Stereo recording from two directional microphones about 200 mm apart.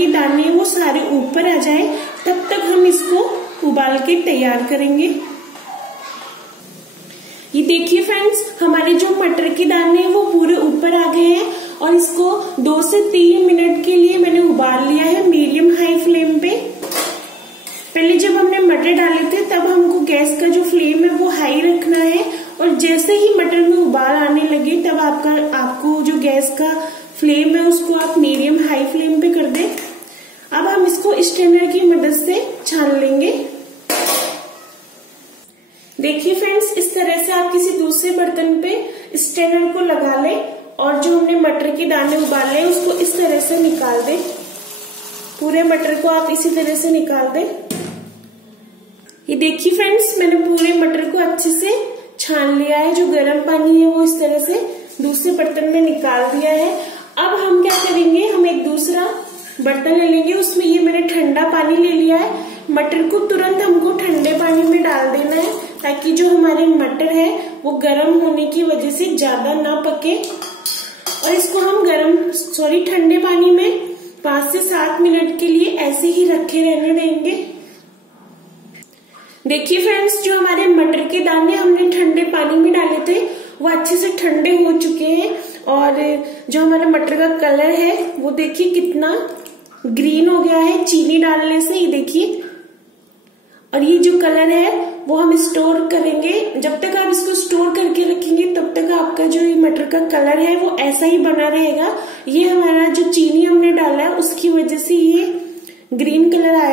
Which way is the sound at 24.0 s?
40° right (ahead or behind).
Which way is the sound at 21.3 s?
40° right (ahead or behind).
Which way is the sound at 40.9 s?
45° right (ahead or behind).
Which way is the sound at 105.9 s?
45° right (ahead or behind).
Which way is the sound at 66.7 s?
50° right (ahead or behind).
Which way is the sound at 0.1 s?
40° right (ahead or behind).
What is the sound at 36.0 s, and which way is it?
A woman's voice, 50° right (ahead or behind).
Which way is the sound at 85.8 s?
50° right (ahead or behind).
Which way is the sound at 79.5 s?
40° right (ahead or behind).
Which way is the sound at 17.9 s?
40° right (ahead or behind).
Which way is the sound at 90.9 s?
45° right (ahead or behind).